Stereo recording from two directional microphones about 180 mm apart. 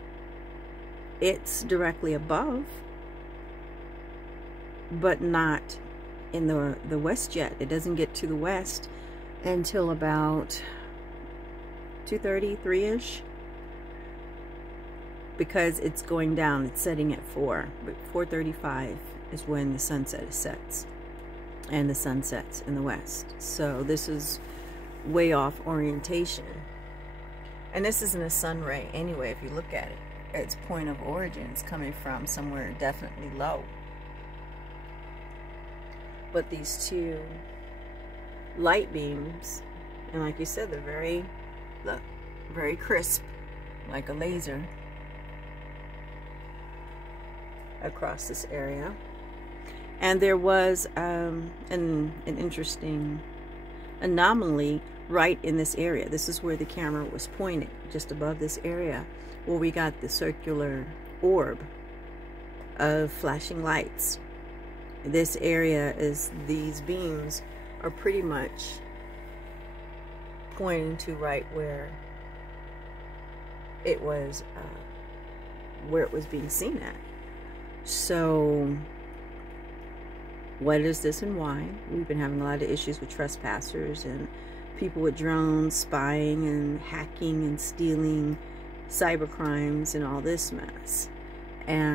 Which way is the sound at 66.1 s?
20° right (ahead or behind).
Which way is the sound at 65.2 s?
15° right (ahead or behind).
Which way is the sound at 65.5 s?
Centre (ahead or behind).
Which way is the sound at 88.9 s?
5° right (ahead or behind).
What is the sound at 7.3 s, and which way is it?
Speech, 10° right (ahead or behind).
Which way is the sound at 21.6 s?
10° right (ahead or behind).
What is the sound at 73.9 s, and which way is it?
Speech, 20° right (ahead or behind).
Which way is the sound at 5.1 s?
5° right (ahead or behind).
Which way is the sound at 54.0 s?
5° right (ahead or behind).